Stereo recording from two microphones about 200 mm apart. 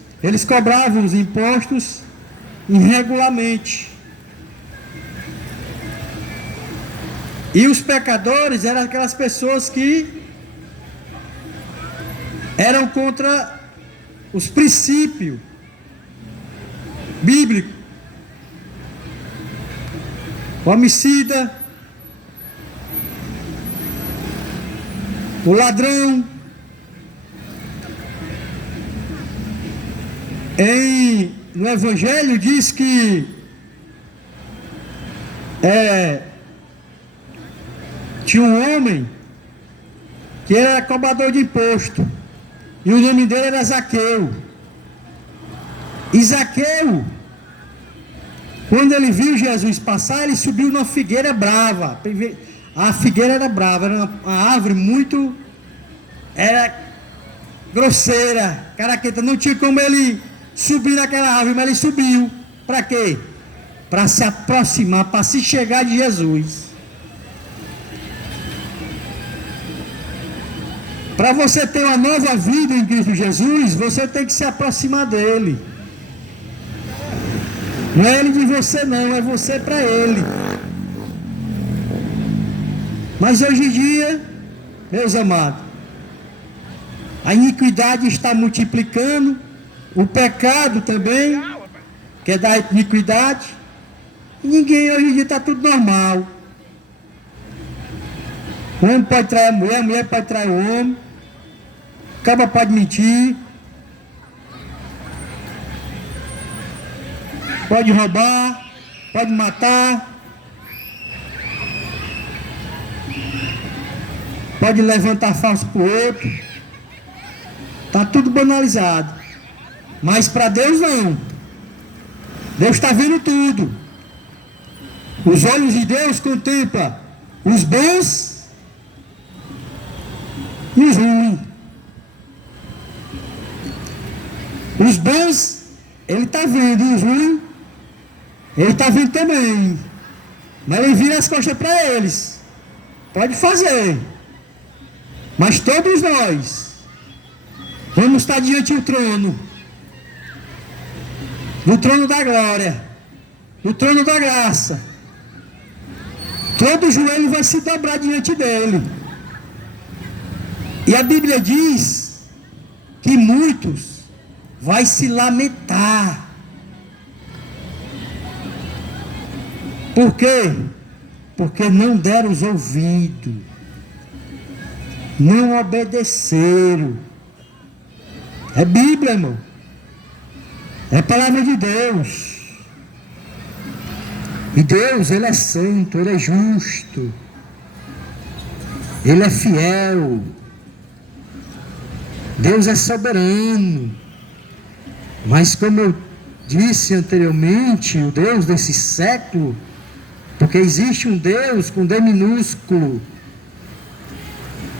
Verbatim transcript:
Eles cobravam os impostos irregularmente. E os pecadores eram aquelas pessoas que eram contra os princípios bíblicos. O homicida, o ladrão. Em, no Evangelho diz que é, tinha um homem que era cobrador de imposto, e o nome dele era Zaqueu. E Zaqueu, quando ele viu Jesus passar, ele subiu numa figueira brava. A figueira era brava, era uma, uma árvore muito, era grosseira, caraqueta, não tinha como ele subir naquela árvore, mas ele subiu. Para quê? Para se aproximar, para se chegar de Jesus. Para você ter uma nova vida em Cristo Jesus, você tem que se aproximar dele. Não é ele de você não, é você para ele. Mas hoje em dia, meus amados, a iniquidade está multiplicando, o pecado também, que é da iniquidade, e ninguém hoje em dia está tudo normal. O homem pode trair a mulher, a mulher pode trair o homem, o cabra pode mentir, pode roubar, pode matar, pode levantar falso para o outro. Está tudo banalizado. Mas para Deus não. Deus está vendo tudo. Os olhos de Deus contemplam os bons e os ruins. Os bons, ele está vendo, e os ruins, ele está vendo também. Mas ele vira as costas para eles. Pode fazer. Mas todos nós vamos estar diante do trono. No trono da glória. No trono da graça. Todo joelho vai se dobrar diante dele. E a Bíblia diz que muitos vai se lamentar. Por quê? Porque não deram os ouvidos. Não obedeceram. É Bíblia, irmão. É palavra de Deus. E Deus, ele é santo, ele é justo. Ele é fiel. Deus é soberano. Mas como eu disse anteriormente, o Deus desse século, porque existe um Deus com D minúsculo,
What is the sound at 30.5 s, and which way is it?
A man's voice, 40° right (ahead or behind).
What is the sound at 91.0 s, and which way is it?
A man's voice, 40° right (ahead or behind).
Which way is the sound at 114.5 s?
40° right (ahead or behind).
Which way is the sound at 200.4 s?
50° right (ahead or behind).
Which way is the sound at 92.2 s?
40° right (ahead or behind).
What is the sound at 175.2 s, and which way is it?
A man's voice, 40° right (ahead or behind).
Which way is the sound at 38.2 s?
40° right (ahead or behind).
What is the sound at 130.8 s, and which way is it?
A man's voice, 35° right (ahead or behind).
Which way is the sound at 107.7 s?
40° right (ahead or behind).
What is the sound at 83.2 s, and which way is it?
A man's voice, 35° right (ahead or behind).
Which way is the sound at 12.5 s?
40° right (ahead or behind).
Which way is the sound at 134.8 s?
40° right (ahead or behind).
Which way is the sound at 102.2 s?
40° right (ahead or behind).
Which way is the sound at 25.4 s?
35° right (ahead or behind).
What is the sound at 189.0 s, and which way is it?
Speech, 50° right (ahead or behind).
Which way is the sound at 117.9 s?
40° right (ahead or behind).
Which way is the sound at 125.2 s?
40° right (ahead or behind).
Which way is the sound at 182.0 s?
40° right (ahead or behind).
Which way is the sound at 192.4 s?
50° right (ahead or behind).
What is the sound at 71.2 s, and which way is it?
A man's voice, 40° right (ahead or behind).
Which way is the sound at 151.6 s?
40° right (ahead or behind).